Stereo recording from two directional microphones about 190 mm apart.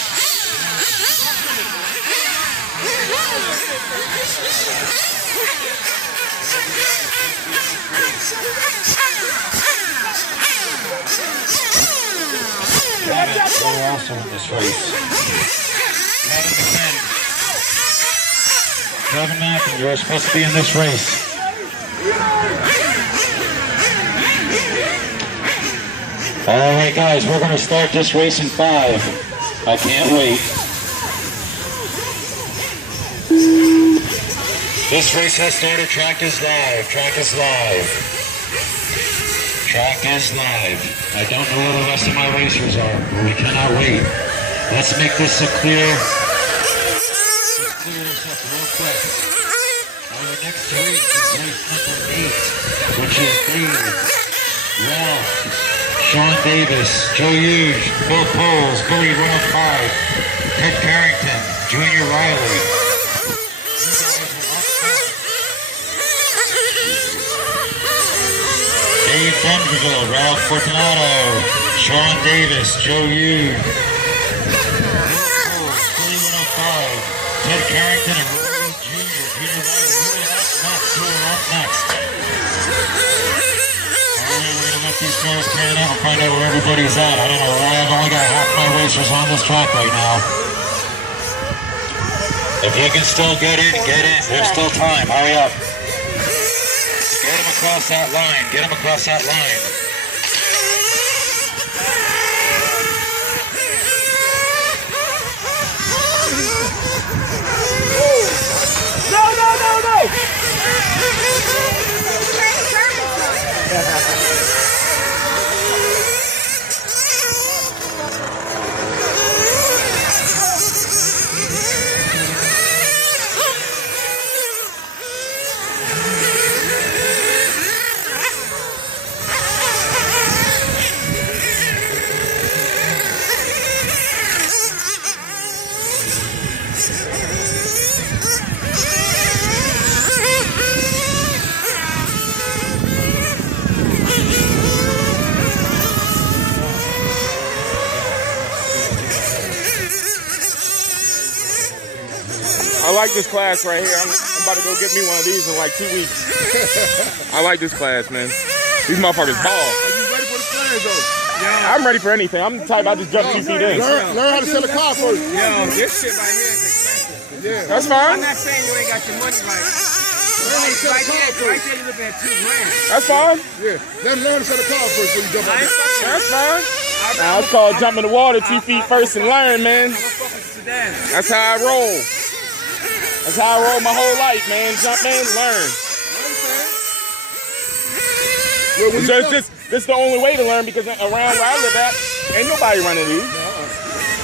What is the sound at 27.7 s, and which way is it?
Speech, 20° right (ahead or behind).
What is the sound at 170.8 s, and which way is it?
Speech, 65° left (ahead or behind).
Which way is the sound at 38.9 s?
60° left (ahead or behind).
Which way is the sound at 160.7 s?
Centre (ahead or behind).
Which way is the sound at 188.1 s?
60° right (ahead or behind).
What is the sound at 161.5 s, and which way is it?
Speech, 20° left (ahead or behind).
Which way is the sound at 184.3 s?
30° left (ahead or behind).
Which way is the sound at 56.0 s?
55° left (ahead or behind).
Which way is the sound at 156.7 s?
40° right (ahead or behind).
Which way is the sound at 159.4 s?
5° right (ahead or behind).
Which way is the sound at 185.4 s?
20° left (ahead or behind).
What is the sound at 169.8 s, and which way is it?
Vehicle, 5° left (ahead or behind).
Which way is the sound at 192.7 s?
35° left (ahead or behind).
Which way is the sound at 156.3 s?
60° right (ahead or behind).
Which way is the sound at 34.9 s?
45° left (ahead or behind).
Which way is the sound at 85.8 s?
40° left (ahead or behind).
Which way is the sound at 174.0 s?
65° left (ahead or behind).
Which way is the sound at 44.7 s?
55° left (ahead or behind).